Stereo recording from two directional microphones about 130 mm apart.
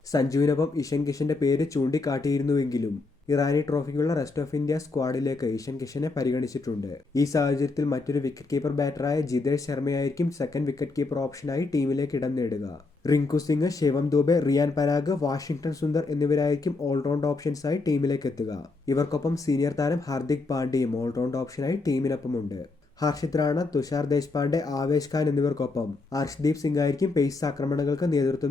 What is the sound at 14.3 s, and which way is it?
Speech, 30° left (ahead or behind).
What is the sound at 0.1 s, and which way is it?
Speech, 25° left (ahead or behind).